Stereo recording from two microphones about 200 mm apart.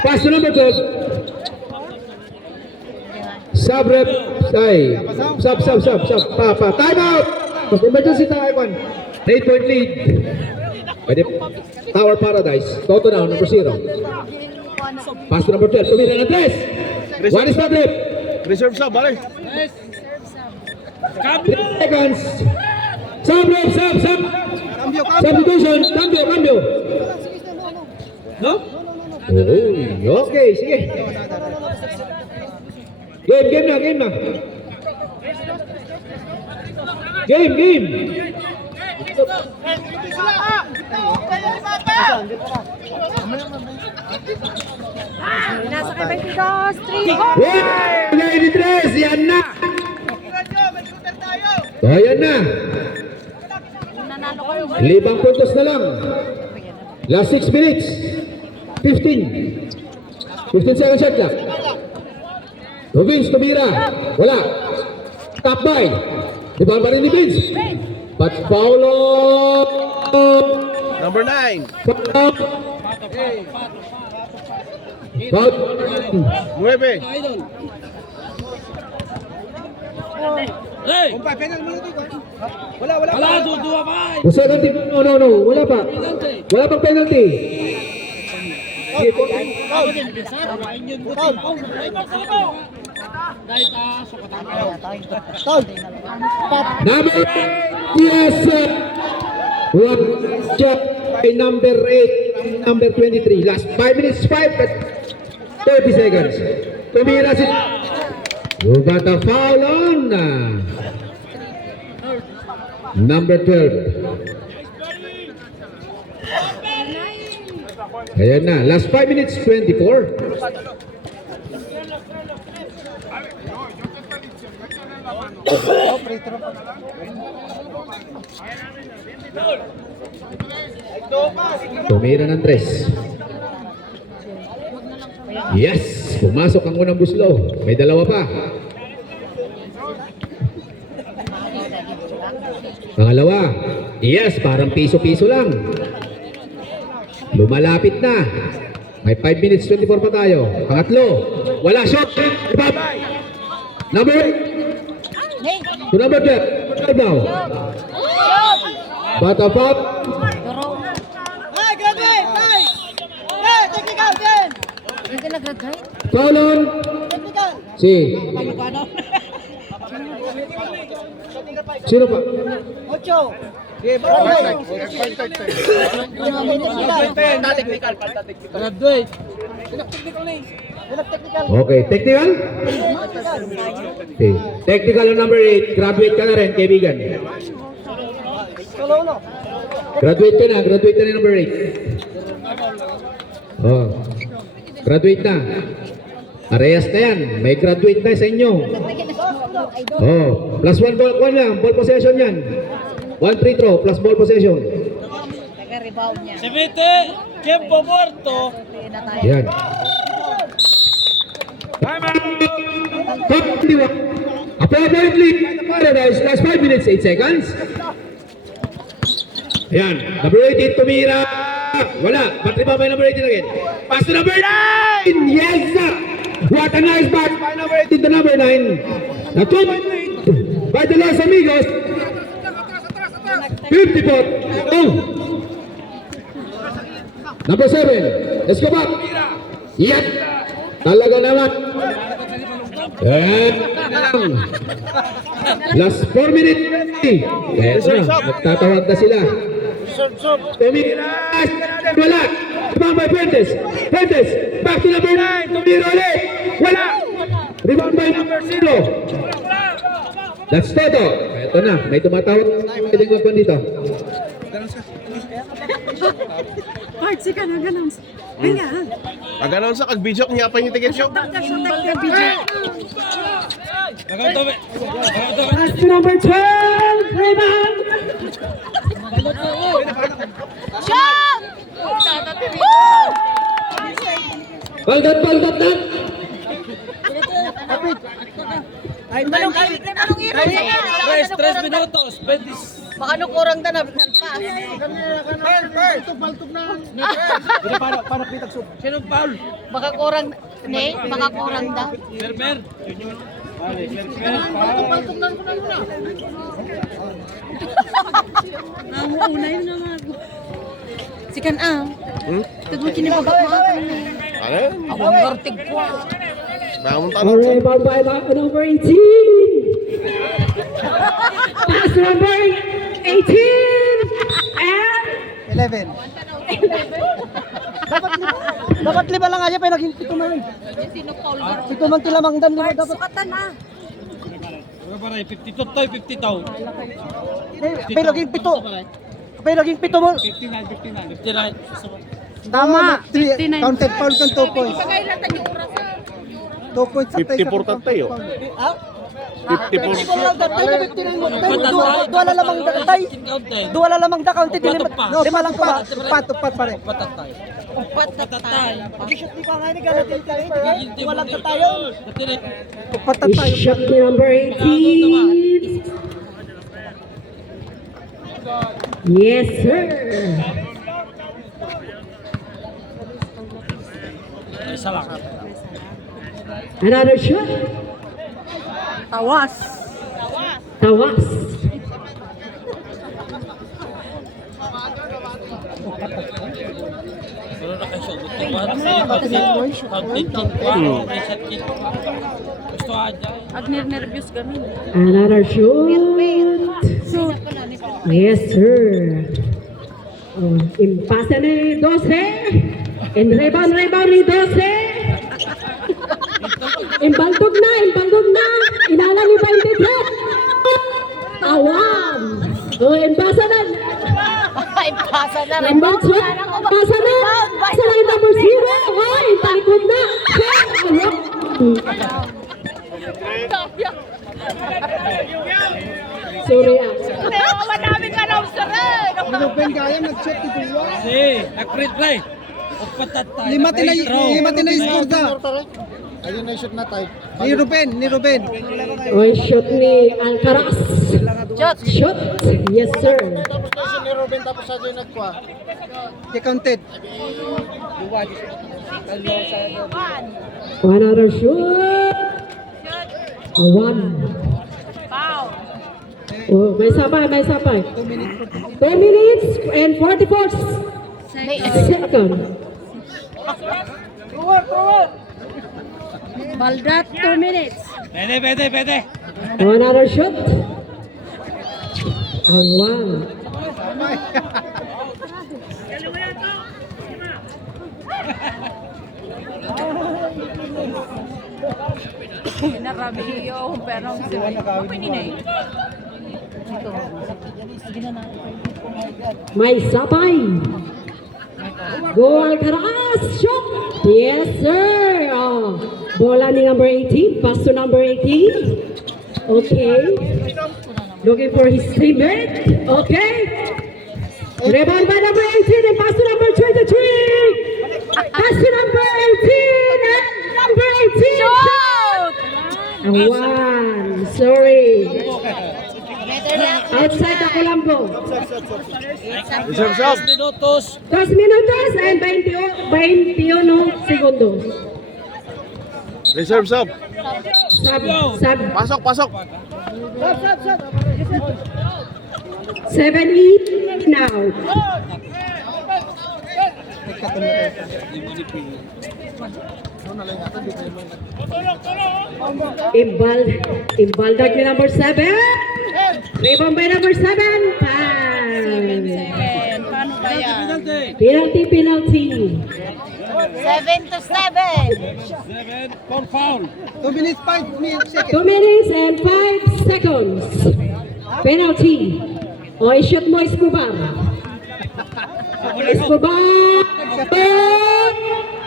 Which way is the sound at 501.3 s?
60° left (ahead or behind).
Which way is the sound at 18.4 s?
60° left (ahead or behind).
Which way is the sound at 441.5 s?
5° left (ahead or behind).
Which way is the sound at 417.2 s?
10° left (ahead or behind).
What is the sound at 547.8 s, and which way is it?
Music, 55° left (ahead or behind).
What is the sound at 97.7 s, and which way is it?
Crowd, 30° left (ahead or behind).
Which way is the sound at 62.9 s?
25° left (ahead or behind).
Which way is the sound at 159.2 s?
25° left (ahead or behind).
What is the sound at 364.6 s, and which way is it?
A man's voice, 25° left (ahead or behind).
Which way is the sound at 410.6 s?
25° left (ahead or behind).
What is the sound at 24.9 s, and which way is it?
Chatter, 55° left (ahead or behind).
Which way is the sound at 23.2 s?
30° left (ahead or behind).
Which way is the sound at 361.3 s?
30° right (ahead or behind).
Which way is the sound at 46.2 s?
5° right (ahead or behind).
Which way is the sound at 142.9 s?
45° left (ahead or behind).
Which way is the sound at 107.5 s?
40° left (ahead or behind).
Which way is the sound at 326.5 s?
10° left (ahead or behind).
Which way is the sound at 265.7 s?
55° left (ahead or behind).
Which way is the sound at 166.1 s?
25° left (ahead or behind).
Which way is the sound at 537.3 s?
45° left (ahead or behind).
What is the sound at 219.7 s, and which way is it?
A man's voice, 40° left (ahead or behind).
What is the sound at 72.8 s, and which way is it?
Speech, 45° left (ahead or behind).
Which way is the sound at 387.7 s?
25° left (ahead or behind).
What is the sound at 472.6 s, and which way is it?
A woman's voice, 20° left (ahead or behind).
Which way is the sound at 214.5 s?
55° left (ahead or behind).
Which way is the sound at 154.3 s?
50° left (ahead or behind).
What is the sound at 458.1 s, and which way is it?
Speech, 55° left (ahead or behind).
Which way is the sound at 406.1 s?
60° left (ahead or behind).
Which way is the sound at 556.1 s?
40° left (ahead or behind).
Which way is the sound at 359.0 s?
35° right (ahead or behind).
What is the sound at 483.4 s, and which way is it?
Speech, 10° right (ahead or behind).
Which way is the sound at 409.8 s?
25° left (ahead or behind).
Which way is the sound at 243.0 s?
30° left (ahead or behind).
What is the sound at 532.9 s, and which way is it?
A woman's voice, 45° left (ahead or behind).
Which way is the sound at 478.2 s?
45° left (ahead or behind).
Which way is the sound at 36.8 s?
60° right (ahead or behind).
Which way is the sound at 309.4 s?
60° left (ahead or behind).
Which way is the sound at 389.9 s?
25° left (ahead or behind).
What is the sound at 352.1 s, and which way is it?
Speech, 20° right (ahead or behind).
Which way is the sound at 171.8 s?
25° left (ahead or behind).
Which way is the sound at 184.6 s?
10° left (ahead or behind).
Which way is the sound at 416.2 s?
10° left (ahead or behind).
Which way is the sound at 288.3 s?
50° left (ahead or behind).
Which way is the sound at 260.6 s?
55° left (ahead or behind).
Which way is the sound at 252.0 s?
45° left (ahead or behind).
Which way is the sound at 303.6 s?
45° left (ahead or behind).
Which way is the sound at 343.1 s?
15° left (ahead or behind).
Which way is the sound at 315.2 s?
5° right (ahead or behind).